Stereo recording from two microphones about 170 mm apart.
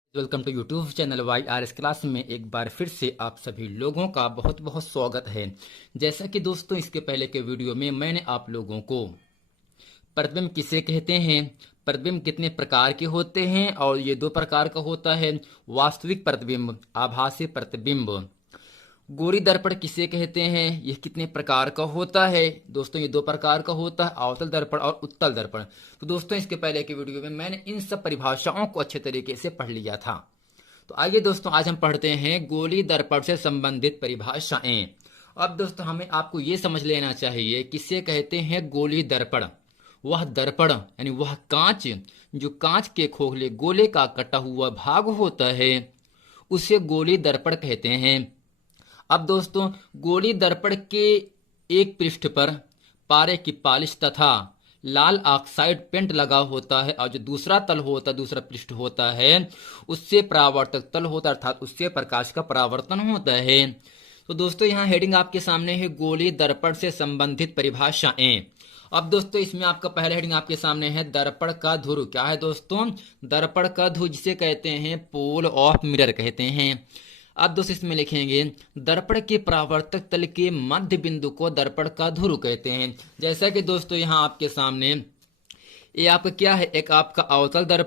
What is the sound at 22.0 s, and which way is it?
Speech, centre (ahead or behind).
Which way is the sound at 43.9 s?
40° left (ahead or behind).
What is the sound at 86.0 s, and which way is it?
A man's voice, 50° left (ahead or behind).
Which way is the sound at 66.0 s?
45° left (ahead or behind).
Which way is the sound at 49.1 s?
20° left (ahead or behind).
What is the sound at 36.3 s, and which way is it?
Speech, 30° left (ahead or behind).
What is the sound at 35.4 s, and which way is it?
Speech, 10° left (ahead or behind).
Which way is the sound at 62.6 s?
40° left (ahead or behind).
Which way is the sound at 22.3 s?
20° left (ahead or behind).